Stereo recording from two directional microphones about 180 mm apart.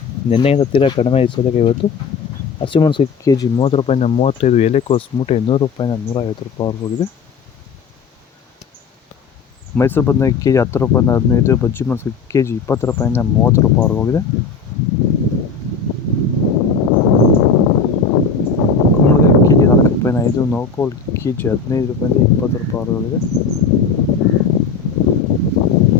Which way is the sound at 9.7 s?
10° left (ahead or behind).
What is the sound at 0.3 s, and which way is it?
Speech, 35° left (ahead or behind).